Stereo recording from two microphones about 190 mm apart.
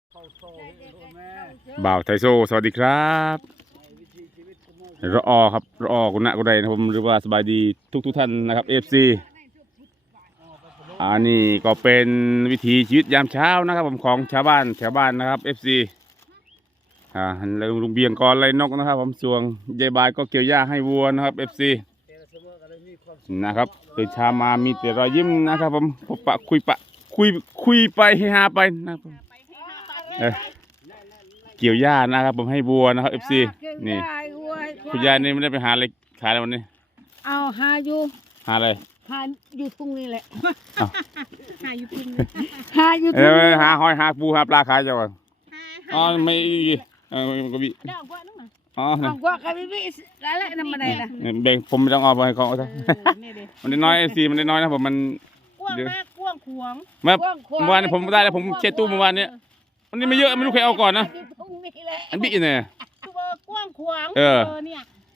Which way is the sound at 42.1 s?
20° left (ahead or behind).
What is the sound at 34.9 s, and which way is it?
Speech, 5° right (ahead or behind).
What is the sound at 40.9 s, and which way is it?
Speech, 60° right (ahead or behind).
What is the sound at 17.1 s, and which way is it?
Speech, 10° right (ahead or behind).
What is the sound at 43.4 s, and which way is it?
Speech, 10° left (ahead or behind).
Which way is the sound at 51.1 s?
35° left (ahead or behind).